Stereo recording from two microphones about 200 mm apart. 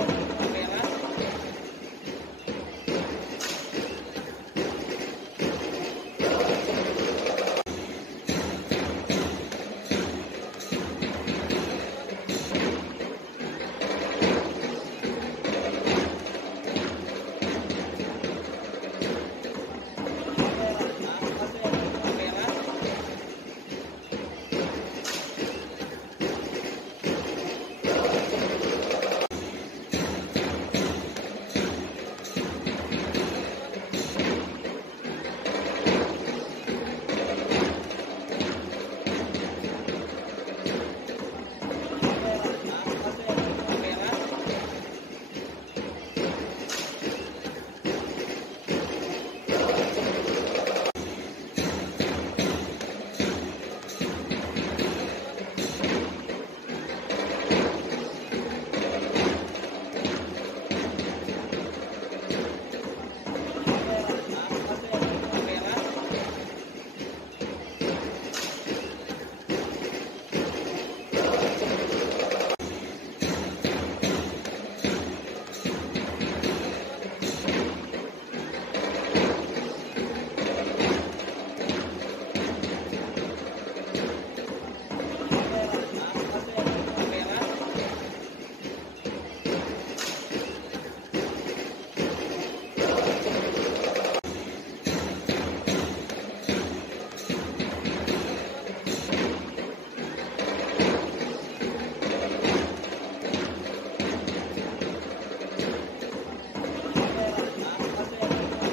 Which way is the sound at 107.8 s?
15° left (ahead or behind).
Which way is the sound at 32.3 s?
55° left (ahead or behind).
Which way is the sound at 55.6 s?
55° left (ahead or behind).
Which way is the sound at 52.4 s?
60° left (ahead or behind).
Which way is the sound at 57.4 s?
55° left (ahead or behind).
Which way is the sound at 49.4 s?
50° left (ahead or behind).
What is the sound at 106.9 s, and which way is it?
Music, 15° left (ahead or behind).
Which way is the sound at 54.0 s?
55° left (ahead or behind).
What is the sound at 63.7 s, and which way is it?
Music, 15° left (ahead or behind).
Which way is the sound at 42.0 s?
15° left (ahead or behind).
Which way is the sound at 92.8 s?
50° left (ahead or behind).